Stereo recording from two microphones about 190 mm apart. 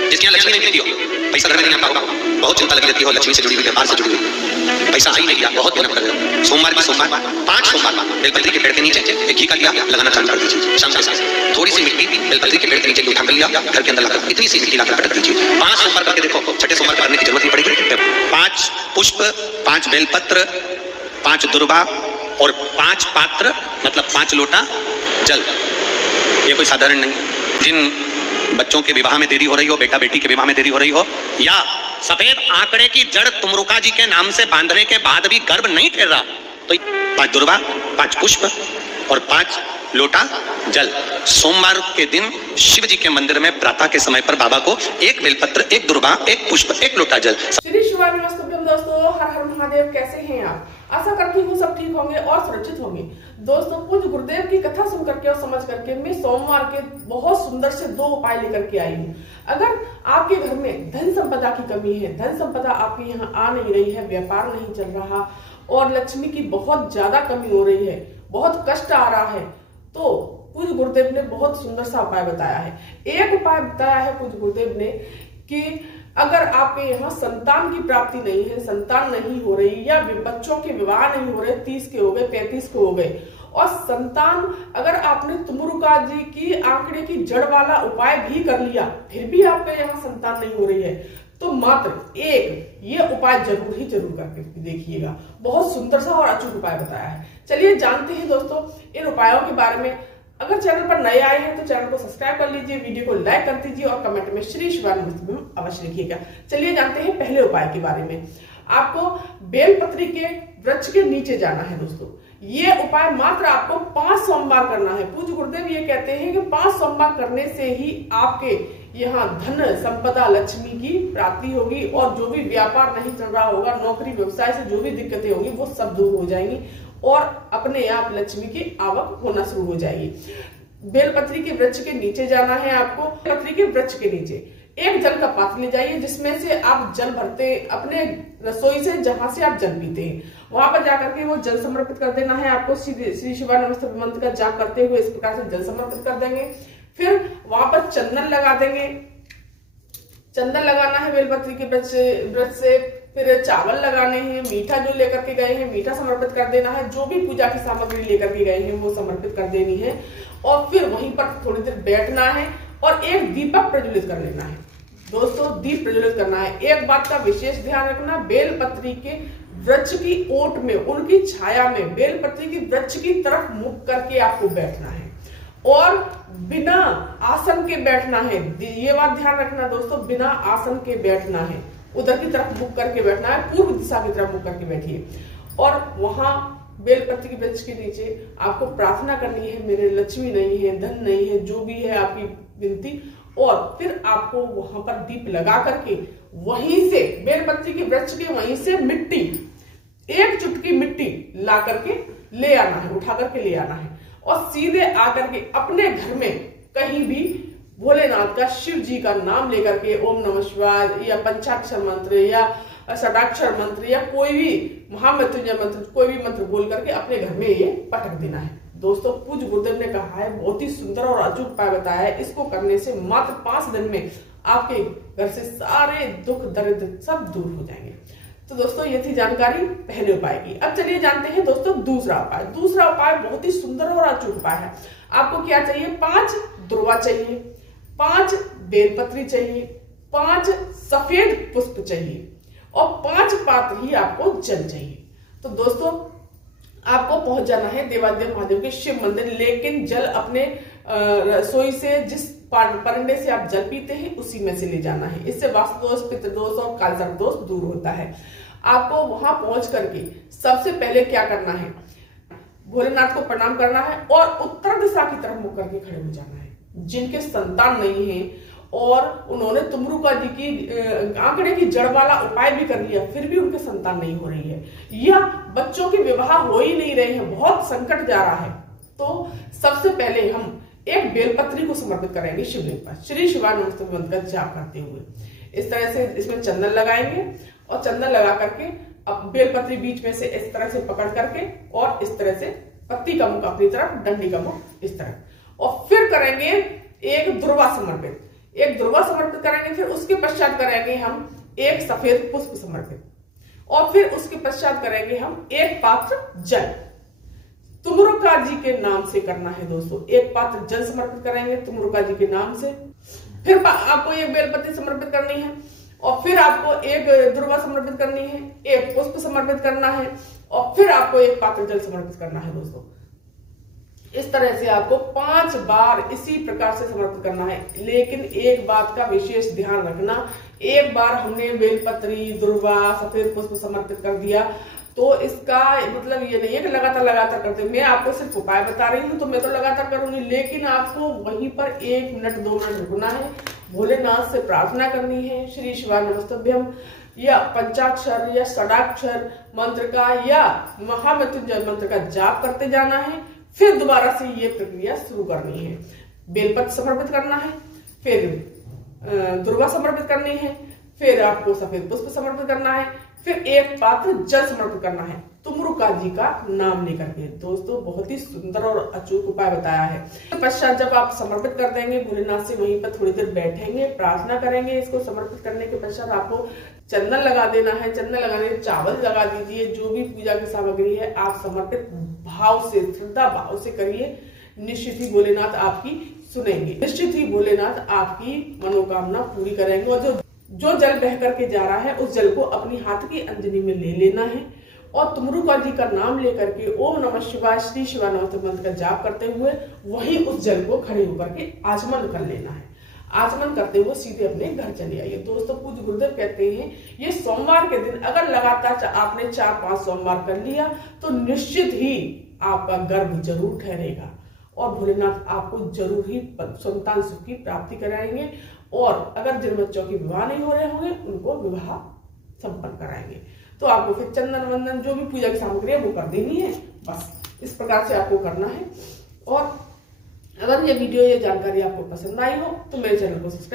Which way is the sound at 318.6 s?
40° left (ahead or behind).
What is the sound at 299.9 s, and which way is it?
A woman's voice, 40° left (ahead or behind).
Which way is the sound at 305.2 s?
40° left (ahead or behind).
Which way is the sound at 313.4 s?
45° left (ahead or behind).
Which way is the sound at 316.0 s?
40° left (ahead or behind).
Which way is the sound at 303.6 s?
40° left (ahead or behind).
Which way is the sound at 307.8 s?
45° left (ahead or behind).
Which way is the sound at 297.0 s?
40° left (ahead or behind).